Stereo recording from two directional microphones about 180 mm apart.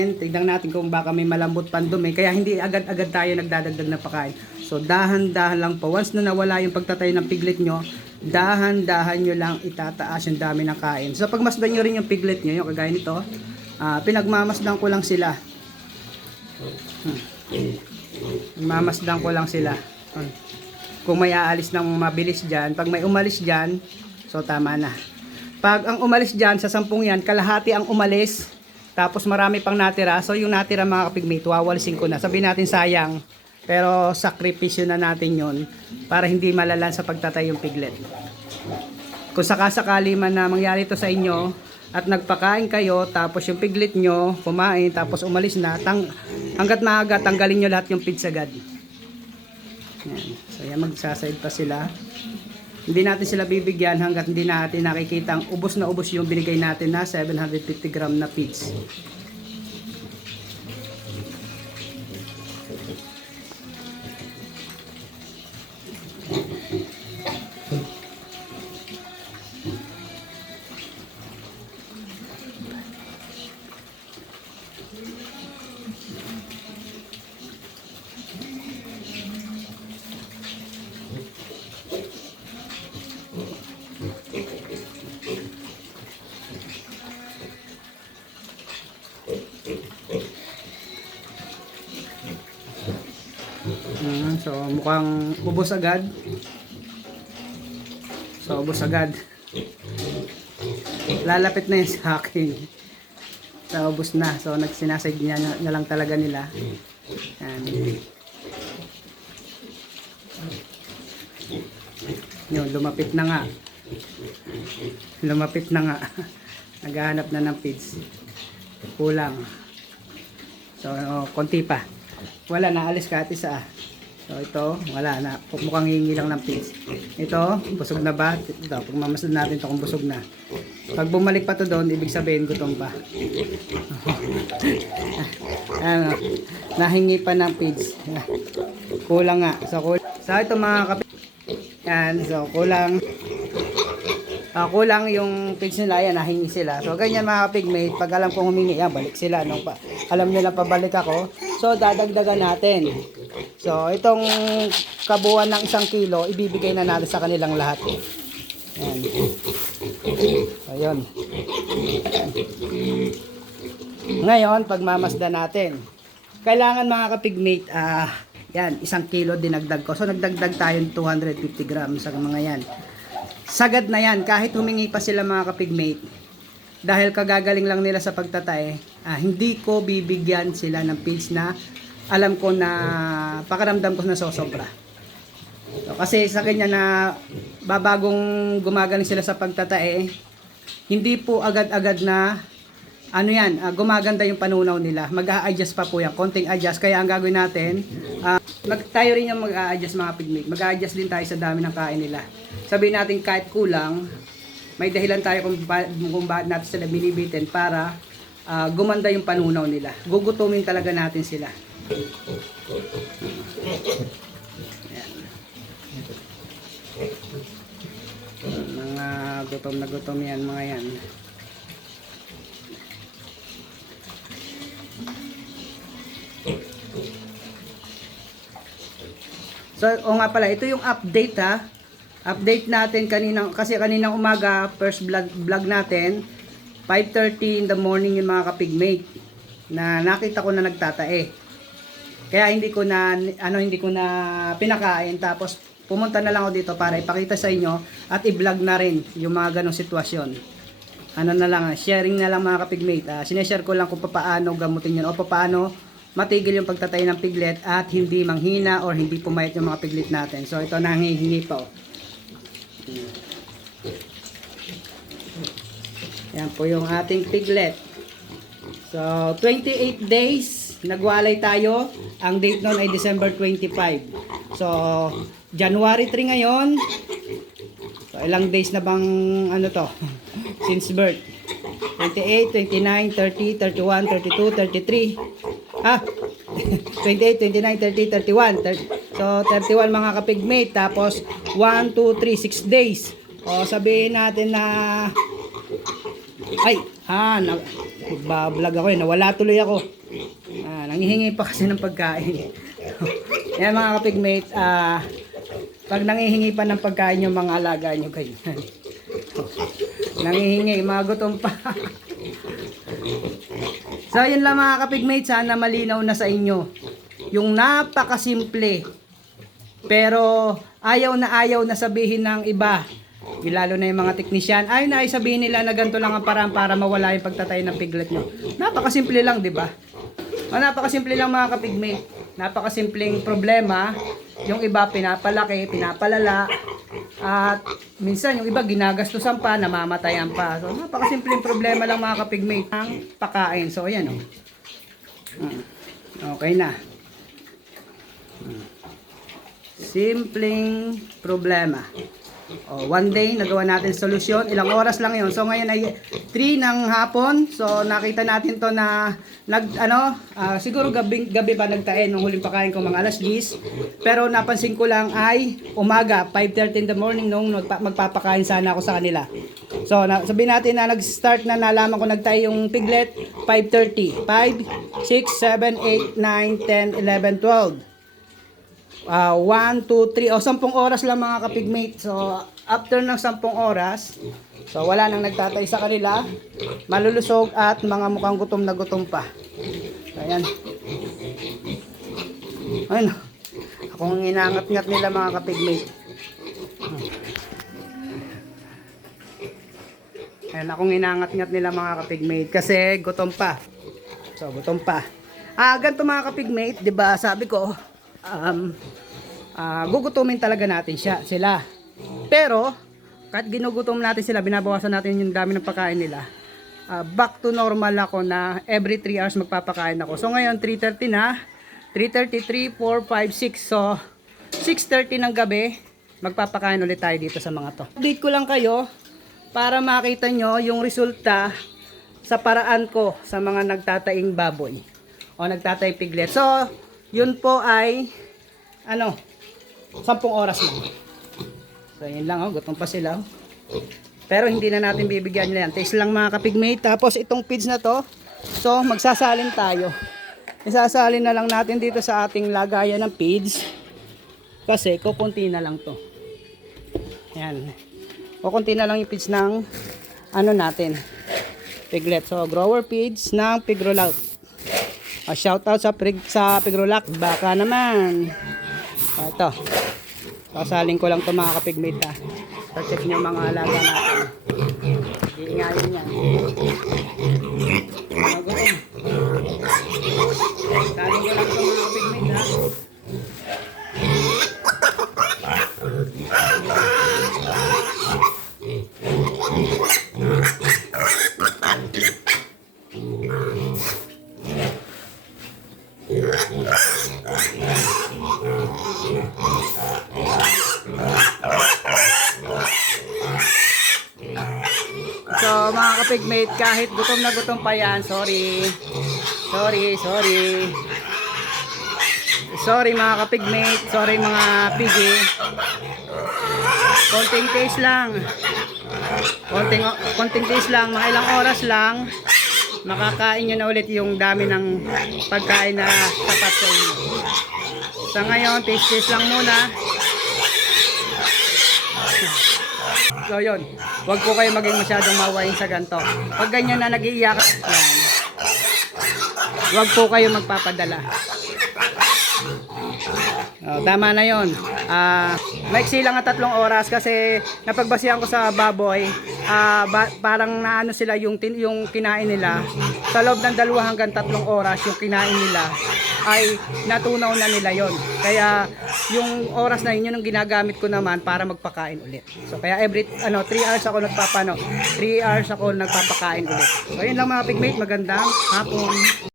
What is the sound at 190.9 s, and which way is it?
A man's voice, 25° right (ahead or behind).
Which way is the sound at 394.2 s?
15° right (ahead or behind).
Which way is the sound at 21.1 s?
10° right (ahead or behind).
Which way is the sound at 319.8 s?
20° right (ahead or behind).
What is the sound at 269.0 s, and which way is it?
Speech, 25° right (ahead or behind).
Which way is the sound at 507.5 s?
15° right (ahead or behind).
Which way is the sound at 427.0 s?
15° right (ahead or behind).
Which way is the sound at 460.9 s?
70° left (ahead or behind).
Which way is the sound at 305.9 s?
15° right (ahead or behind).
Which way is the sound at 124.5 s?
10° right (ahead or behind).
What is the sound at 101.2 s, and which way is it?
Speech, 15° right (ahead or behind).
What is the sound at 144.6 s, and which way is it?
Speech, 15° right (ahead or behind).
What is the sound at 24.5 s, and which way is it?
Speech, 15° right (ahead or behind).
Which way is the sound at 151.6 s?
30° right (ahead or behind).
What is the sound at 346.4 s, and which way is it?
Speech, 20° right (ahead or behind).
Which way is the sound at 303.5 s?
15° right (ahead or behind).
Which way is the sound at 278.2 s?
35° right (ahead or behind).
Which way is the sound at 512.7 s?
15° right (ahead or behind).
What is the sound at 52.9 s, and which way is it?
Speech, 15° right (ahead or behind).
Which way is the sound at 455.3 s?
60° right (ahead or behind).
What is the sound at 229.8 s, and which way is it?
Speech, 15° right (ahead or behind).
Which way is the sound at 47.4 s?
5° right (ahead or behind).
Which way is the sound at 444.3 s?
10° right (ahead or behind).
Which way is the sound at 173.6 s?
20° right (ahead or behind).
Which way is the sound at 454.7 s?
50° right (ahead or behind).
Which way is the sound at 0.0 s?
25° right (ahead or behind).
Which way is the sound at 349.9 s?
10° right (ahead or behind).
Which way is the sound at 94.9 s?
15° right (ahead or behind).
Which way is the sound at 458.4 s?
15° right (ahead or behind).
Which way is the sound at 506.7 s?
5° left (ahead or behind).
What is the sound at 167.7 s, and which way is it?
Speech, 25° right (ahead or behind).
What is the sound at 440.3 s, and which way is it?
Speech, 35° right (ahead or behind).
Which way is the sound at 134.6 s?
20° right (ahead or behind).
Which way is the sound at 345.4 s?
Centre (ahead or behind).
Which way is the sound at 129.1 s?
15° right (ahead or behind).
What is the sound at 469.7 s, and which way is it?
Dishes, 15° left (ahead or behind).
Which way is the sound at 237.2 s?
20° right (ahead or behind).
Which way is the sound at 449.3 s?
10° left (ahead or behind).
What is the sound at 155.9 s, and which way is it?
Speech, 15° right (ahead or behind).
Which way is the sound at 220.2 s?
10° right (ahead or behind).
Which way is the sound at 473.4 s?
15° left (ahead or behind).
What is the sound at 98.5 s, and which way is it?
Speech, 5° right (ahead or behind).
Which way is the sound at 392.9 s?
25° right (ahead or behind).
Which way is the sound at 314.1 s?
20° right (ahead or behind).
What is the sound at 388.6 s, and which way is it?
Speech, centre (ahead or behind).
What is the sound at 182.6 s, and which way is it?
Speech, 15° right (ahead or behind).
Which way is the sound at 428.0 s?
35° right (ahead or behind).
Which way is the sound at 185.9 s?
20° right (ahead or behind).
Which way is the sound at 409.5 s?
10° right (ahead or behind).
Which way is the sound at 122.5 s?
20° right (ahead or behind).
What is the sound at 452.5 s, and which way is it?
Speech, 20° right (ahead or behind).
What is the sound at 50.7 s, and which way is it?
Speech, 15° right (ahead or behind).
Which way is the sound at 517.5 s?
10° right (ahead or behind).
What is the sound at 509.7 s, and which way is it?
Speech, 15° right (ahead or behind).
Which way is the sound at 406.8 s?
20° right (ahead or behind).